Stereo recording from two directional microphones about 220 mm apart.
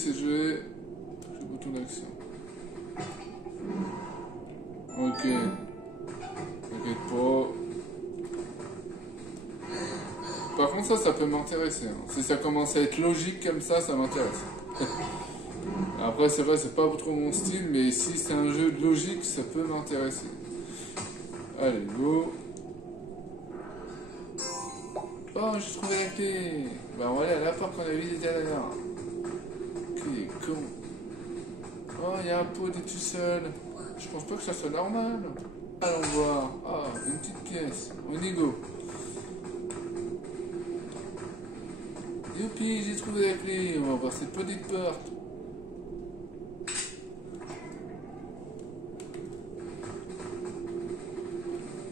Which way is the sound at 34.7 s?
30° left (ahead or behind).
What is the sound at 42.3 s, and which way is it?
A man's voice, 25° left (ahead or behind).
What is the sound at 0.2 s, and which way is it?
Speech, 30° left (ahead or behind).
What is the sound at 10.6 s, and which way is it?
Speech, 25° left (ahead or behind).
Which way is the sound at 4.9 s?
30° left (ahead or behind).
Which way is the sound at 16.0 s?
25° left (ahead or behind).